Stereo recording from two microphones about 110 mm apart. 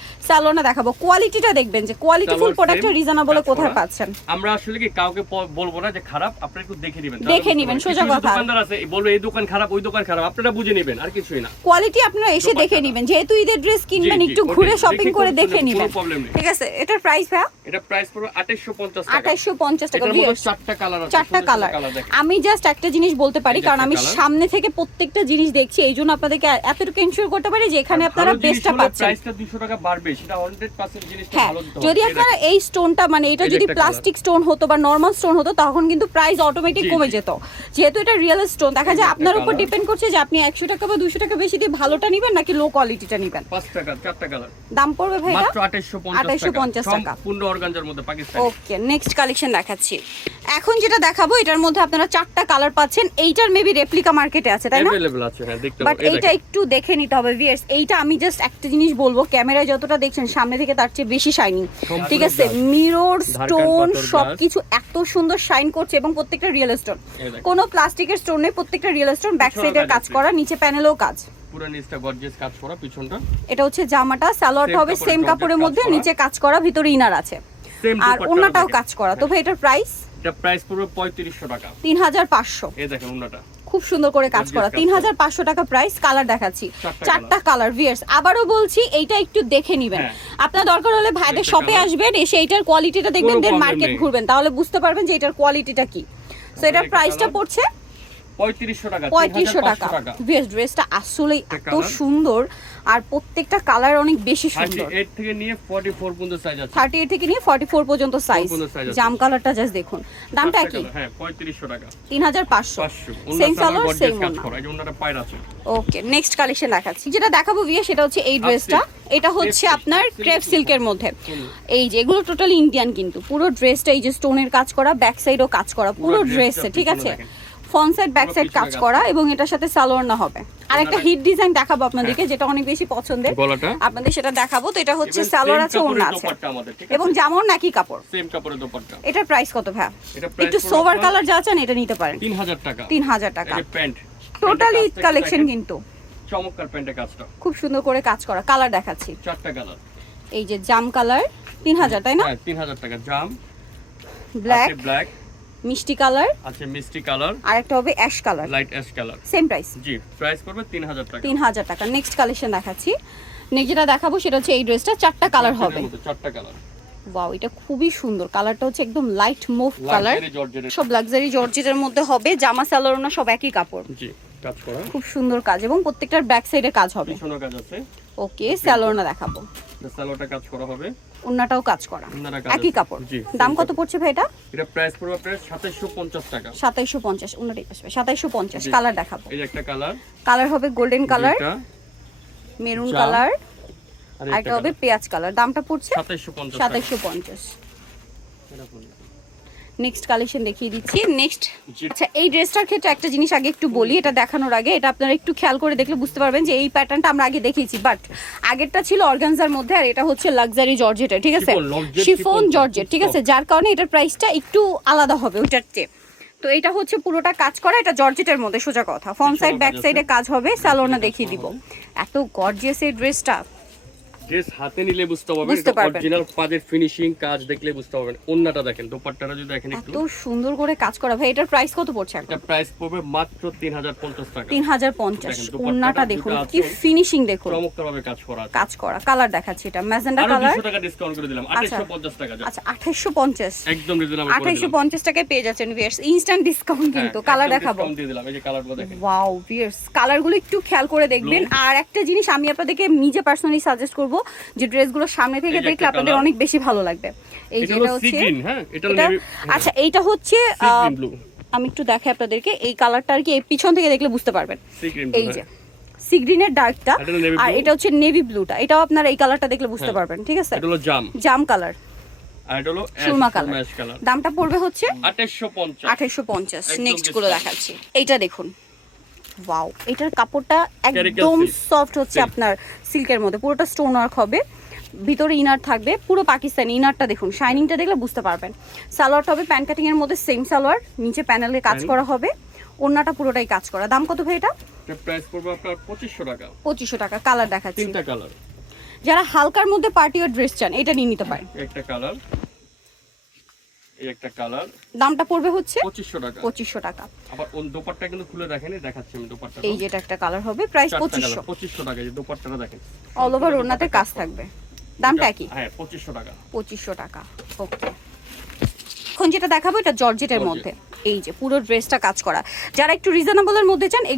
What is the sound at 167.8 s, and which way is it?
Speech, 30° right (ahead or behind).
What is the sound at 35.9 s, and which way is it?
Speech, 50° right (ahead or behind).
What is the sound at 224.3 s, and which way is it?
Speech, 35° left (ahead or behind).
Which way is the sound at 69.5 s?
20° right (ahead or behind).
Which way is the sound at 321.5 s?
45° right (ahead or behind).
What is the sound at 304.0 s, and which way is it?
Speech, 25° right (ahead or behind).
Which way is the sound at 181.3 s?
35° right (ahead or behind).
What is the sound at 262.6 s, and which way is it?
Speech, 30° right (ahead or behind).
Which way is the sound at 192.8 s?
45° right (ahead or behind).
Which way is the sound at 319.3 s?
25° right (ahead or behind).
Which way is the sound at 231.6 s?
35° right (ahead or behind).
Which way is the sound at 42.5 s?
35° right (ahead or behind).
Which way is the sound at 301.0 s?
35° right (ahead or behind).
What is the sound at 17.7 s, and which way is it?
A man's voice, 10° right (ahead or behind).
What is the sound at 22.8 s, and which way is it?
Speech, 60° right (ahead or behind).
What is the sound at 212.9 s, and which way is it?
Speech, 45° right (ahead or behind).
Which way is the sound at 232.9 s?
20° right (ahead or behind).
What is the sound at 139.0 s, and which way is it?
A woman's voice, 30° right (ahead or behind).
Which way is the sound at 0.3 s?
45° right (ahead or behind).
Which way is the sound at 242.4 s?
25° right (ahead or behind).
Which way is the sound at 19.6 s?
45° right (ahead or behind).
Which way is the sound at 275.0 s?
25° right (ahead or behind).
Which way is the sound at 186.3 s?
45° right (ahead or behind).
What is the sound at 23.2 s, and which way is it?
Speech, 45° right (ahead or behind).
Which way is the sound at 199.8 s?
40° right (ahead or behind).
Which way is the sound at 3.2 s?
25° right (ahead or behind).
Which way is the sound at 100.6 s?
25° right (ahead or behind).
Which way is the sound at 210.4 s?
55° right (ahead or behind).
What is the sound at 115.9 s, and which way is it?
Speech, 10° right (ahead or behind).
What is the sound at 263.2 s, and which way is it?
Speech, 40° right (ahead or behind).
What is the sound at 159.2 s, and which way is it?
Speech, 25° right (ahead or behind).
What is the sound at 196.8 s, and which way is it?
Speech, 20° right (ahead or behind).